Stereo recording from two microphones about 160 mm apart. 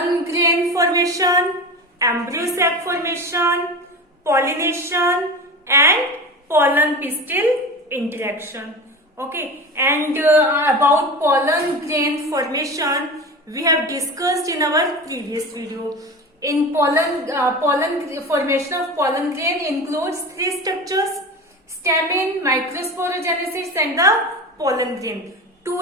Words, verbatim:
grain formation, embryo sac formation, pollination and pollen pistil interaction. Okay, and uh, about pollen grain formation we have discussed in our previous video. In pollen uh, pollen formation of pollen grain includes three structures: stamen, microsporogenesis and the pollen grain.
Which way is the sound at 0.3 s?
20° right (ahead or behind).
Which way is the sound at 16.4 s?
20° right (ahead or behind).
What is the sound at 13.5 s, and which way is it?
A woman's voice, 20° right (ahead or behind).